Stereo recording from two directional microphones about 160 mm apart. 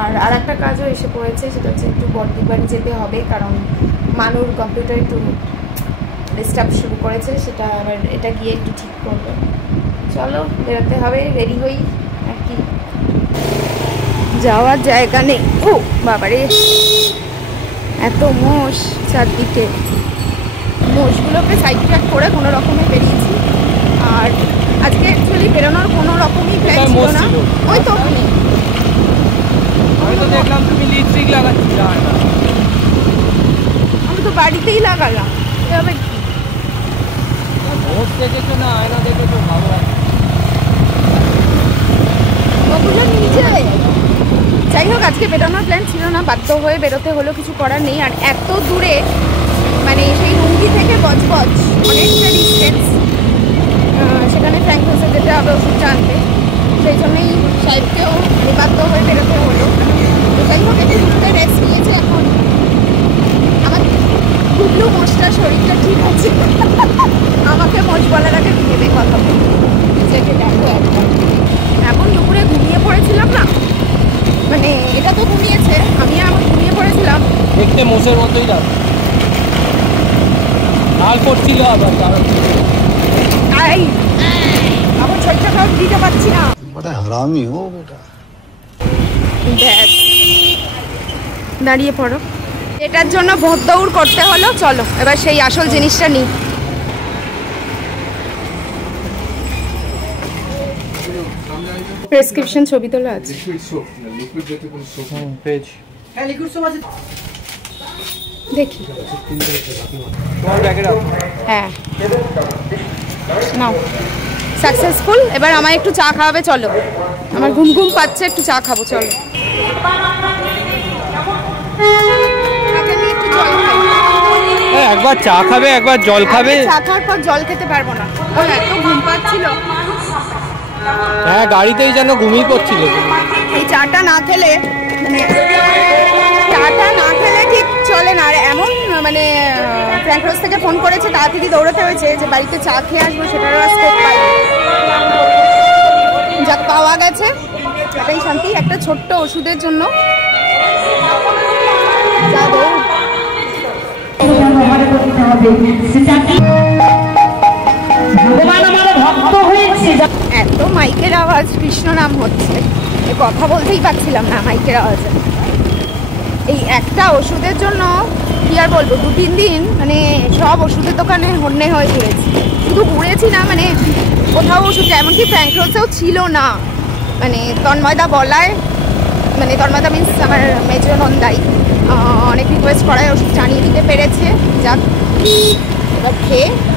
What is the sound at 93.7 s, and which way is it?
Speech, centre (ahead or behind).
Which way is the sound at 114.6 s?
5° left (ahead or behind).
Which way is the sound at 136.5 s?
10° right (ahead or behind).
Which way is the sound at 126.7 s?
20° right (ahead or behind).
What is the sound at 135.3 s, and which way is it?
Music, 90° right.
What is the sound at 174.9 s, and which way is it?
Speech, 5° right (ahead or behind).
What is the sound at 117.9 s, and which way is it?
Speech, centre (ahead or behind).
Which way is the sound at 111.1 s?
10° left (ahead or behind).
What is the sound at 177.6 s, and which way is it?
Speech, centre (ahead or behind).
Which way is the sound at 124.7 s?
35° right (ahead or behind).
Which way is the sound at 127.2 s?
Centre (ahead or behind).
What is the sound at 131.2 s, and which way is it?
Speech, 30° right (ahead or behind).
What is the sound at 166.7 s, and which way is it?
Speech, 5° right (ahead or behind).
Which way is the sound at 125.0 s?
15° right (ahead or behind).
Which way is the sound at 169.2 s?
10° right (ahead or behind).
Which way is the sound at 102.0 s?
5° left (ahead or behind).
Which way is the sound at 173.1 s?
5° right (ahead or behind).